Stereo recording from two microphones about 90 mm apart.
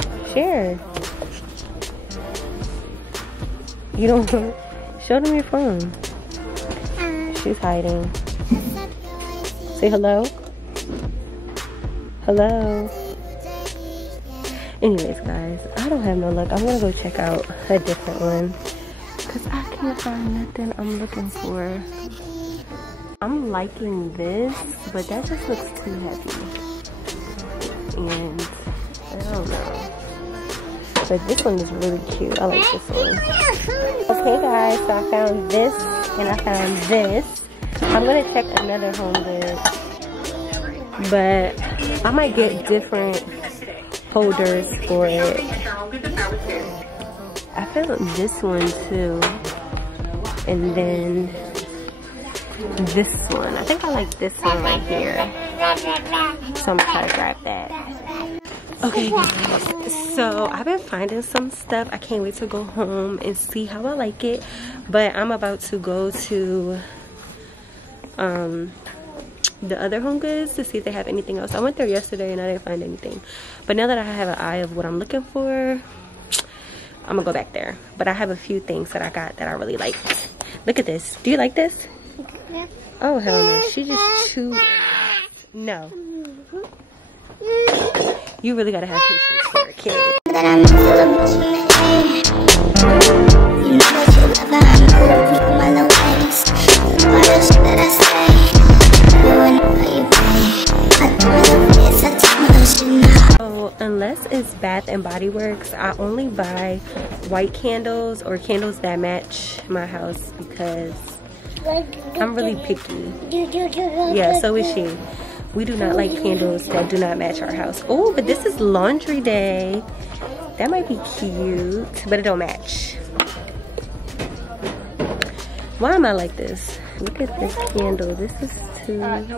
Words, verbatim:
Share. You don't show them your phone. She's hiding. Say hello. Hello. Anyways, guys, I don't have no luck. I'm gonna go check out a different one because I can't find nothing I'm looking for. I'm liking this, but that just looks too heavy. And I don't know. But this one is really cute. I like this one. Okay, guys, so I found this and I found this. I'm gonna check another HomeGoods, but I might get different holders for it. I found this one too, and then this one. I think I like this one right here, so I'm gonna try to grab that. Okay, guys, so I've been finding some stuff. I can't wait to go home and see how I like it, but I'm about to go to um the other HomeGoods to see if they have anything else. I went there yesterday and I didn't find anything, but now that I have an eye of what I'm looking for, I'm gonna go back there. But I have a few things that I got that I really like. Look at this. Do you like this? Yeah. Oh hell no, she just chewed. No, you really gotta have patience for a kid. So unless it's Bath and Body Works, I only buy white candles or candles that match my house because I'm really picky. Yeah, so is she. We do not like candles that do not match our house. Oh, but this is laundry day. That might be cute, but it don't match. Why am I like this? Look at this candle. This is too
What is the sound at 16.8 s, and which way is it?
Speech, 25° left (ahead or behind).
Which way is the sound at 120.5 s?
20° left (ahead or behind).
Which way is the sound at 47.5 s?
15° left (ahead or behind).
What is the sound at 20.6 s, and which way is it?
Speech, 20° right (ahead or behind).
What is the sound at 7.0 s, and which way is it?
Music, 15° right (ahead or behind).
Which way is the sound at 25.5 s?
30° left (ahead or behind).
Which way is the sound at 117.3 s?
5° left (ahead or behind).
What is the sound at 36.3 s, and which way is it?
Speech, 20° left (ahead or behind).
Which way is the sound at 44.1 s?
25° left (ahead or behind).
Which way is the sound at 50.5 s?
20° left (ahead or behind).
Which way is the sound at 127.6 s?
15° left (ahead or behind).